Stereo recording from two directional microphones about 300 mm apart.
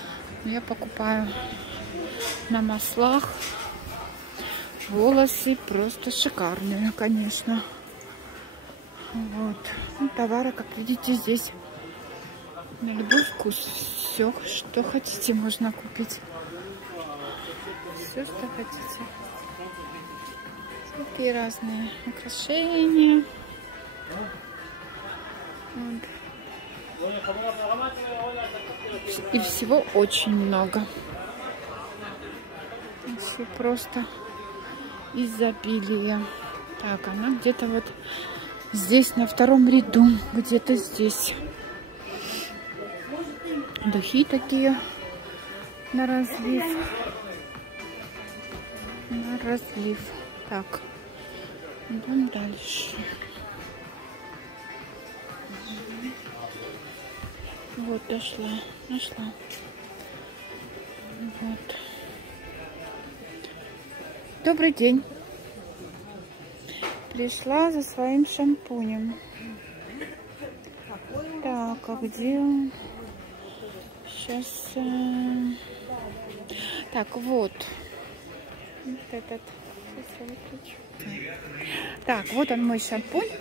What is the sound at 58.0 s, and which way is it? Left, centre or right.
Speech, right.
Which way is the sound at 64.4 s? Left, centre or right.
Centre.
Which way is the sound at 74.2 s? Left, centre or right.
Centre.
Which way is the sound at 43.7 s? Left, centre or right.
Centre.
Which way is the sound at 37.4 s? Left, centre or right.
Centre.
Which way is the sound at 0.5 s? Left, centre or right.
Centre.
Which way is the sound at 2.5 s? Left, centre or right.
Centre.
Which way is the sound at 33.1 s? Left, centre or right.
Centre.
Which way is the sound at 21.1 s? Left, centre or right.
Centre.